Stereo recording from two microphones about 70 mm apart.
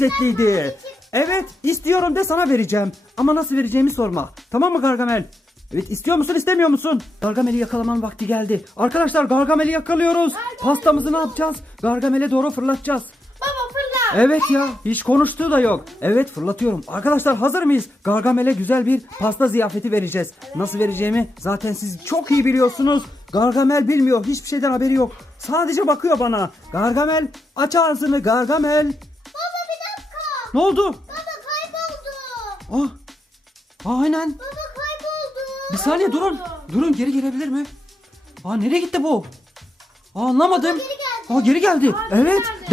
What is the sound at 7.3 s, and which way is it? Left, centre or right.
Speech, centre.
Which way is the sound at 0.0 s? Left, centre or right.
Left.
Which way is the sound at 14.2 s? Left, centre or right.
Centre.